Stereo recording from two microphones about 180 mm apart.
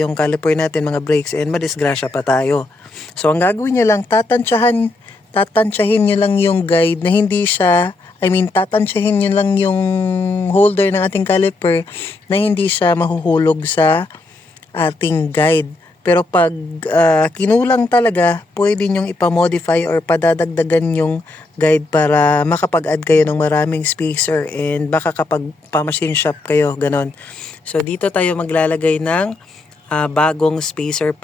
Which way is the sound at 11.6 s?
30° left (ahead or behind).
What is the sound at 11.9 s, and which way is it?
Speech, 15° left (ahead or behind).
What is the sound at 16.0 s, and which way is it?
Speech, 10° left (ahead or behind).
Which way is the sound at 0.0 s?
5° left (ahead or behind).